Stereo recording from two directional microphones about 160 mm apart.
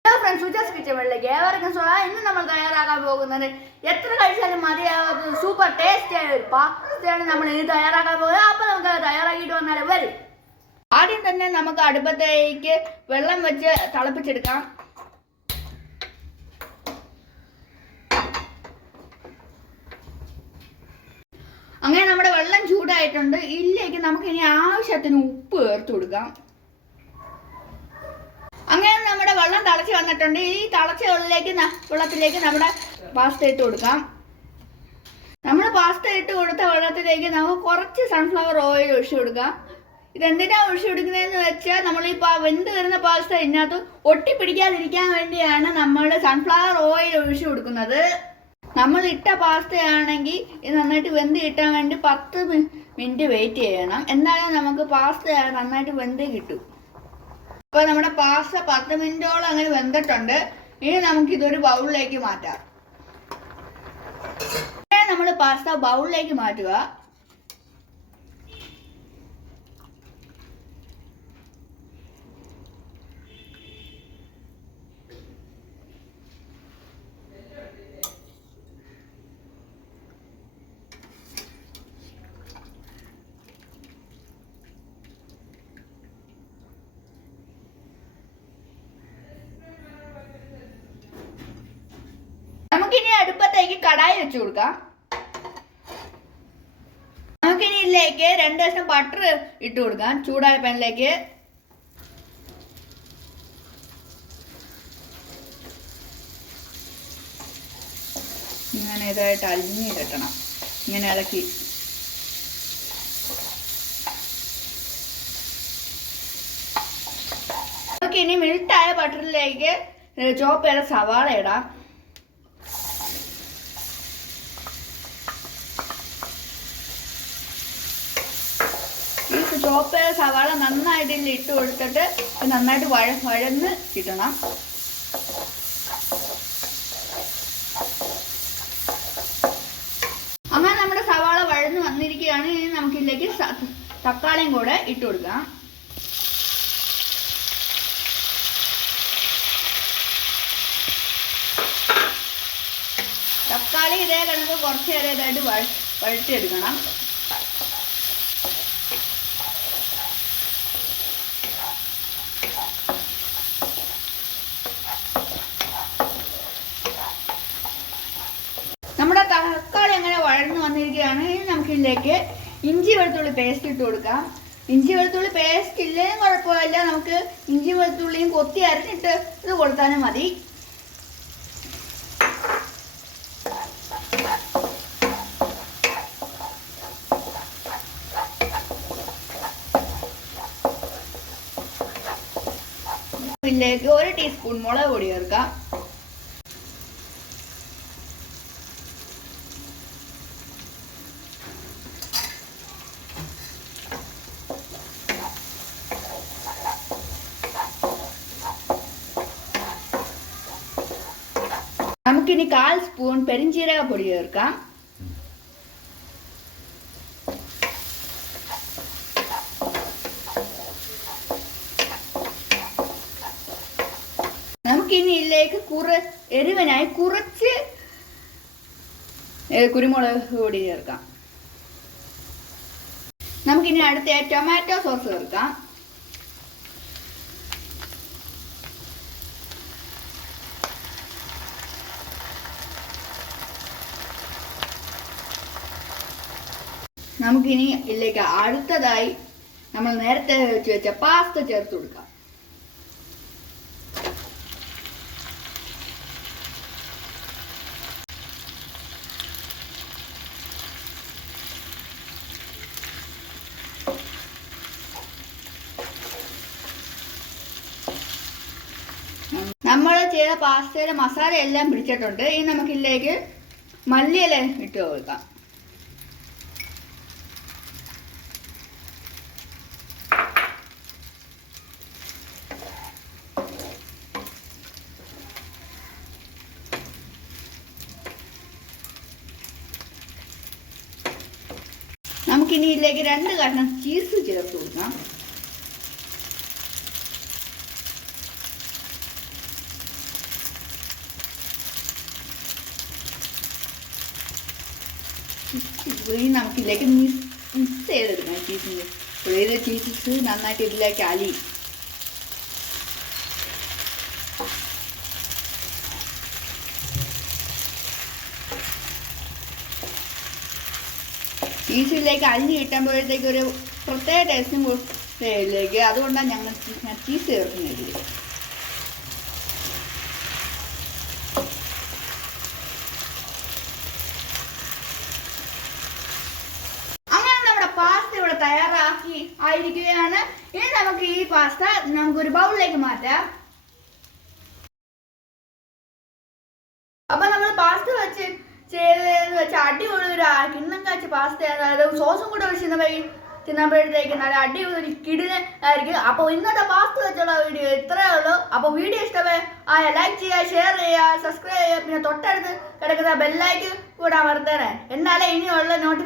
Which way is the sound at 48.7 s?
40° left (ahead or behind).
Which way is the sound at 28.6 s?
45° left (ahead or behind).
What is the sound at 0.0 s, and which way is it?
A woman's voice, 20° right (ahead or behind).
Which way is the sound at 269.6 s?
45° left (ahead or behind).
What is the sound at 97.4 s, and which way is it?
A woman's voice, 45° left (ahead or behind).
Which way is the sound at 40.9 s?
45° left (ahead or behind).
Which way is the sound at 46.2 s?
40° left (ahead or behind).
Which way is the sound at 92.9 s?
40° left (ahead or behind).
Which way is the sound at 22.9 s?
45° left (ahead or behind).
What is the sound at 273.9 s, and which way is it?
A woman's voice, 50° left (ahead or behind).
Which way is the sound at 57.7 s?
45° left (ahead or behind).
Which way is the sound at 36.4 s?
45° left (ahead or behind).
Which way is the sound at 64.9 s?
45° left (ahead or behind).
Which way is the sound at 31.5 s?
45° left (ahead or behind).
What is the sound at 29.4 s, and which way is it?
A woman's voice, 45° left (ahead or behind).